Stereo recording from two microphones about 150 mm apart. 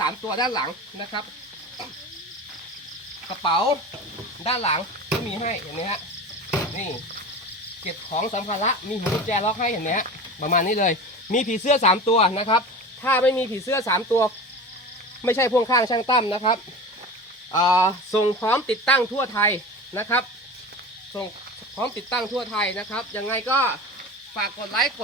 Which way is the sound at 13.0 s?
15° left (ahead or behind).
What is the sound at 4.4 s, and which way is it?
Speech, 40° left (ahead or behind).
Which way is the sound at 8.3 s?
50° left (ahead or behind).